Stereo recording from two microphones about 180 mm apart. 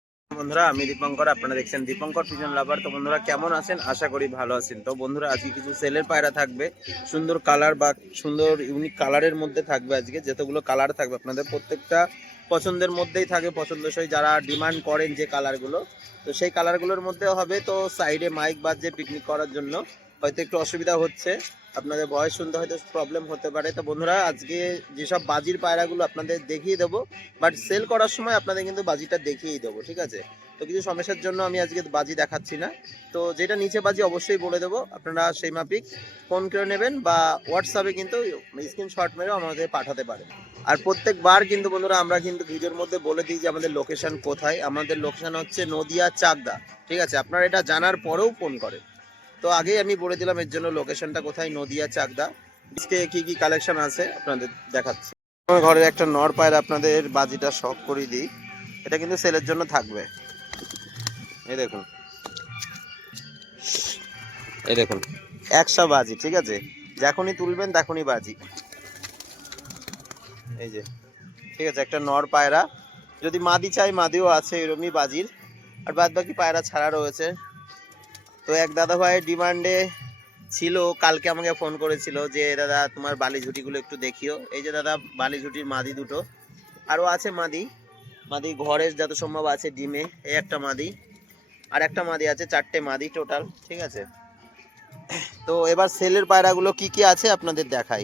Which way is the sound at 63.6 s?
20° right (ahead or behind).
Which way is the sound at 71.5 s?
10° right (ahead or behind).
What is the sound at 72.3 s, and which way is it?
A man's voice, 10° right (ahead or behind).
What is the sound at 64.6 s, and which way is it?
Speech, 20° right (ahead or behind).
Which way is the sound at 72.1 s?
5° left (ahead or behind).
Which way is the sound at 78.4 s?
10° right (ahead or behind).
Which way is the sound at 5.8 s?
5° right (ahead or behind).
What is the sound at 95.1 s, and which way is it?
Speech, 15° right (ahead or behind).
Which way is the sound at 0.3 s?
10° right (ahead or behind).